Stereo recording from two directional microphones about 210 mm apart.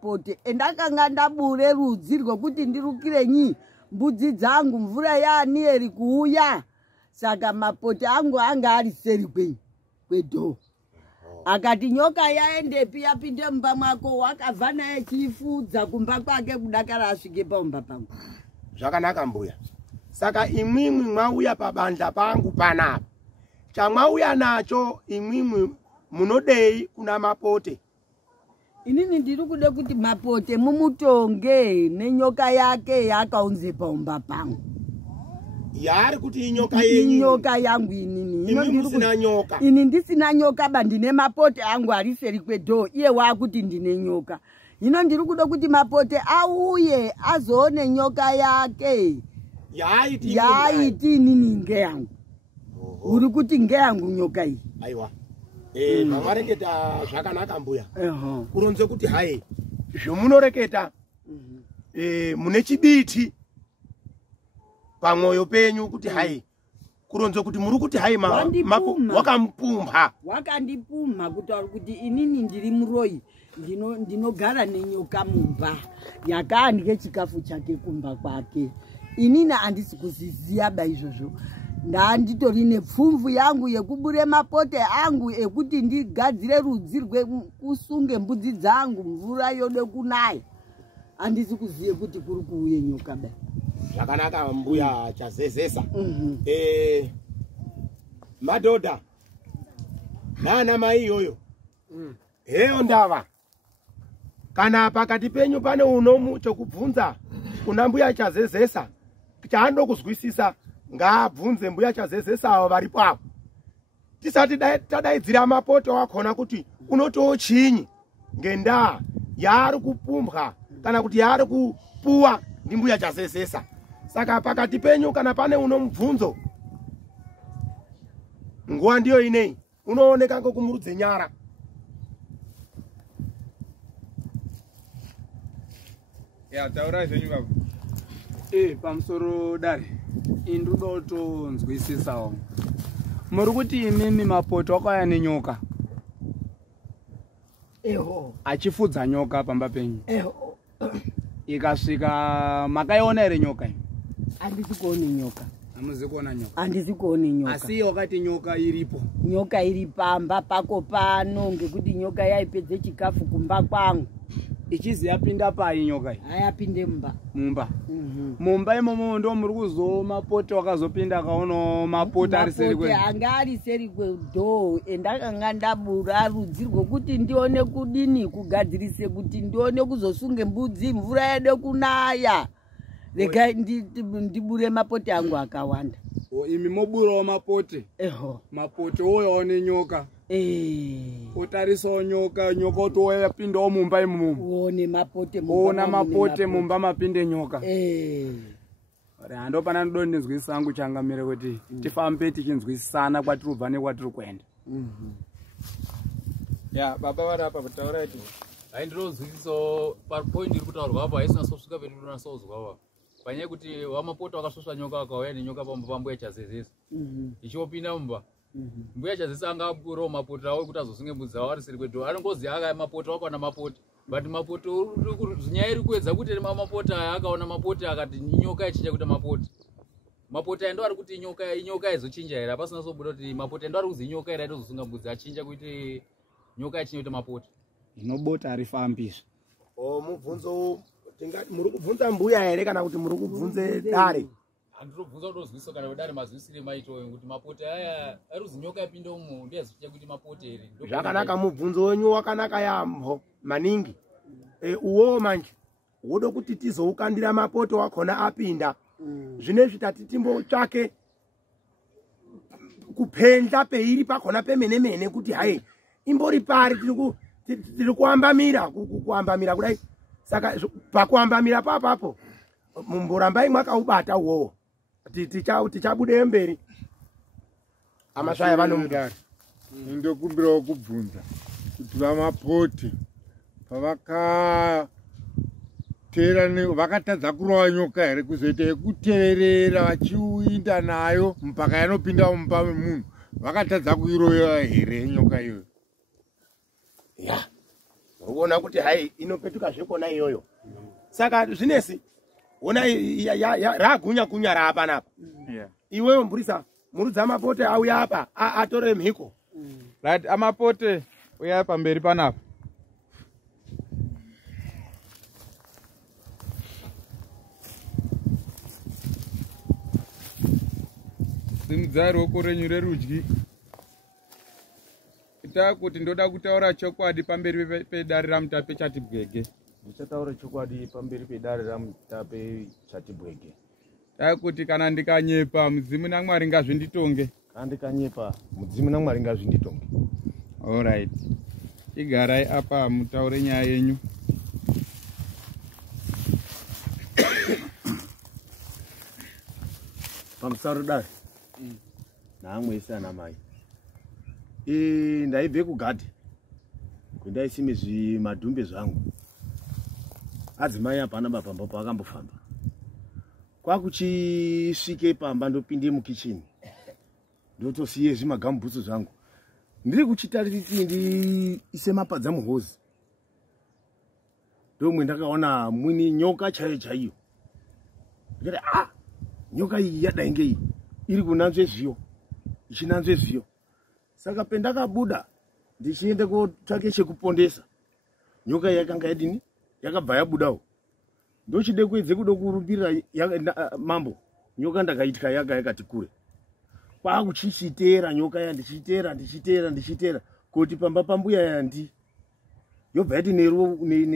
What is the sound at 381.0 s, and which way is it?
A man's voice, 5° right (ahead or behind).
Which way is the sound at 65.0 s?
5° left (ahead or behind).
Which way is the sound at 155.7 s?
50° right (ahead or behind).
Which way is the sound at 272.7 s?
5° right (ahead or behind).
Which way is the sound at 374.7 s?
10° right (ahead or behind).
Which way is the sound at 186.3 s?
45° right (ahead or behind).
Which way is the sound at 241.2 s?
35° left (ahead or behind).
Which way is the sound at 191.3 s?
45° right (ahead or behind).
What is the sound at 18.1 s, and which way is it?
Speech, 20° right (ahead or behind).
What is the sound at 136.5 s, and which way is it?
Speech, 60° right (ahead or behind).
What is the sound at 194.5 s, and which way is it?
Speech, 45° left (ahead or behind).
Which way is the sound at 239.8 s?
20° left (ahead or behind).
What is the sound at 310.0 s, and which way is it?
Speech, centre (ahead or behind).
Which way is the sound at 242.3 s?
10° left (ahead or behind).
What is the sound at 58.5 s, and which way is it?
Speech, 50° right (ahead or behind).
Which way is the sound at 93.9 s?
30° right (ahead or behind).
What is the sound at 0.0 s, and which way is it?
A man's voice, 15° right (ahead or behind).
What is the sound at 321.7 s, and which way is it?
Speech, 50° left (ahead or behind).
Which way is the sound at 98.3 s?
30° right (ahead or behind).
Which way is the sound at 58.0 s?
10° right (ahead or behind).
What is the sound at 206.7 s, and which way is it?
Speech, 20° left (ahead or behind).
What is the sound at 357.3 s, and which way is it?
Speech, centre (ahead or behind).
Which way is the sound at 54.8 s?
35° right (ahead or behind).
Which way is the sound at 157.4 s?
55° right (ahead or behind).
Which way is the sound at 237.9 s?
45° right (ahead or behind).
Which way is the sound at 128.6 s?
Centre (ahead or behind).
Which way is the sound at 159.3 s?
5° right (ahead or behind).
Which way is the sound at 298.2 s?
Centre (ahead or behind).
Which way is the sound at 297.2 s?
25° left (ahead or behind).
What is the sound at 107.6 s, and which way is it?
A man's voice, 5° left (ahead or behind).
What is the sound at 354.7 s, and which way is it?
Speech, 5° right (ahead or behind).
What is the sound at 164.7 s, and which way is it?
Speech, 40° right (ahead or behind).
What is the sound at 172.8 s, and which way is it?
Speech, 50° left (ahead or behind).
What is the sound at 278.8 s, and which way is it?
Speech, 5° right (ahead or behind).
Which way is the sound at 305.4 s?
10° left (ahead or behind).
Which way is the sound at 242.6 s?
10° right (ahead or behind).